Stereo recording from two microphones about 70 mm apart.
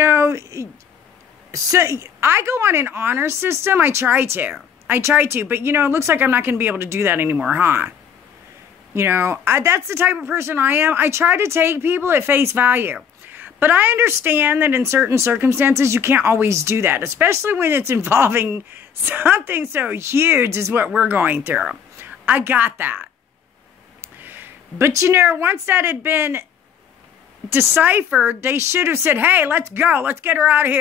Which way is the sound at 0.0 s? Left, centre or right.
Right.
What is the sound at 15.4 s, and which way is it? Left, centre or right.
Speech, right.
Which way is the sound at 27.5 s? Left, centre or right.
Right.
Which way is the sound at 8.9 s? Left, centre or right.
Right.